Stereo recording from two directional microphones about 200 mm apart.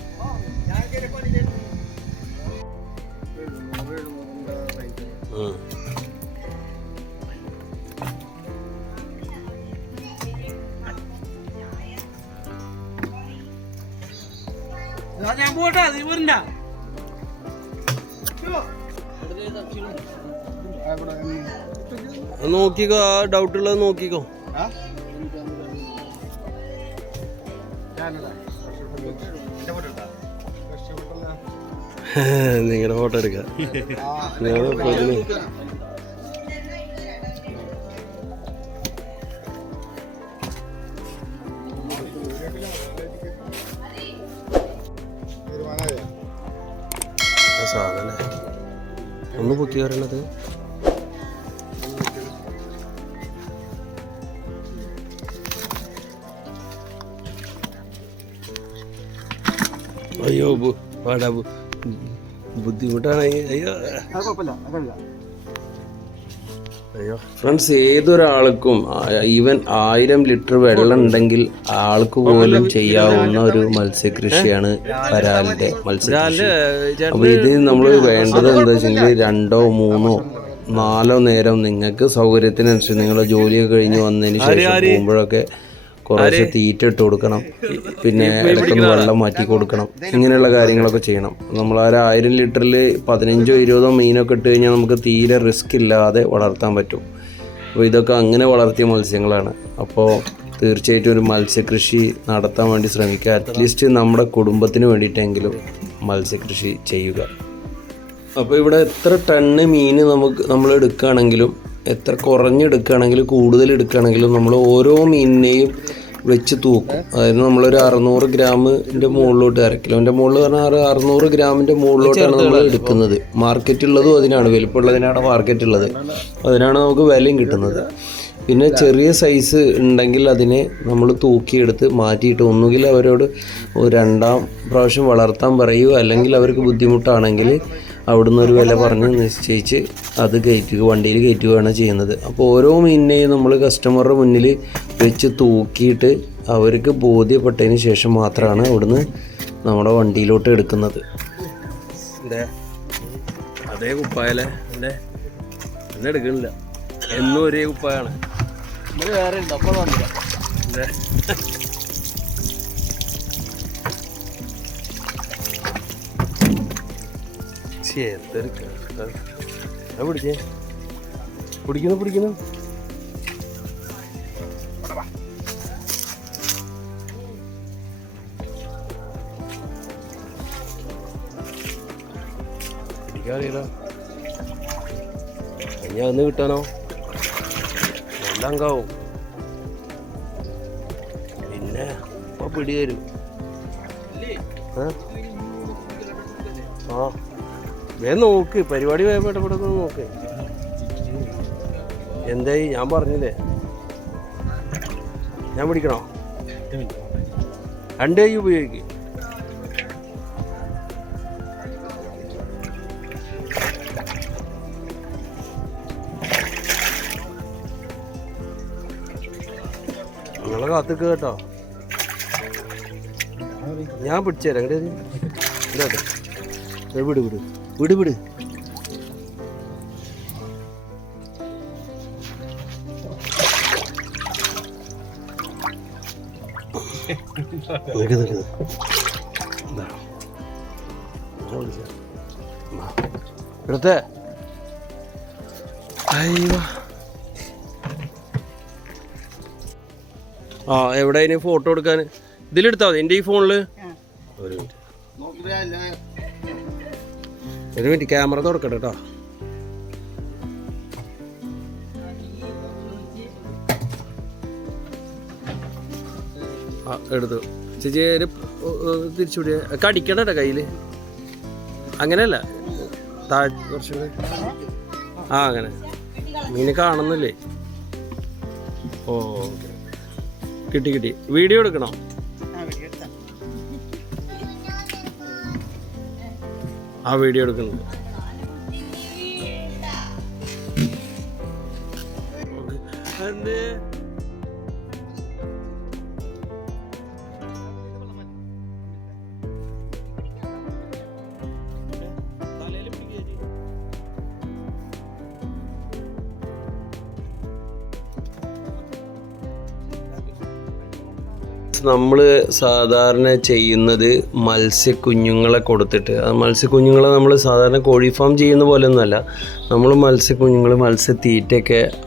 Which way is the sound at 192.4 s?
5° left (ahead or behind).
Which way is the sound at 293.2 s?
20° right (ahead or behind).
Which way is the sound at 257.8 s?
15° right (ahead or behind).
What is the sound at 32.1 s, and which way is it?
Speech, centre (ahead or behind).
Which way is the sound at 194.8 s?
15° left (ahead or behind).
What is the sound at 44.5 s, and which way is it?
Music, centre (ahead or behind).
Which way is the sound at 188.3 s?
Centre (ahead or behind).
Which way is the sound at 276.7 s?
15° right (ahead or behind).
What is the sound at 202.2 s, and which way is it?
Speech, 5° left (ahead or behind).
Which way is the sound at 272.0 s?
10° right (ahead or behind).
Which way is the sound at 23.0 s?
10° right (ahead or behind).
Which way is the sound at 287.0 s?
20° right (ahead or behind).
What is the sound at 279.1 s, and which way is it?
Speech, 15° right (ahead or behind).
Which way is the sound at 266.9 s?
15° right (ahead or behind).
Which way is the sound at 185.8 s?
5° left (ahead or behind).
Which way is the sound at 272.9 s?
5° right (ahead or behind).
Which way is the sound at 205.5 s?
5° left (ahead or behind).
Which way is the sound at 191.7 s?
5° left (ahead or behind).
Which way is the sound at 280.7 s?
15° right (ahead or behind).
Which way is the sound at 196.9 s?
Centre (ahead or behind).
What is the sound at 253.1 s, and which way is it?
A man's voice, centre (ahead or behind).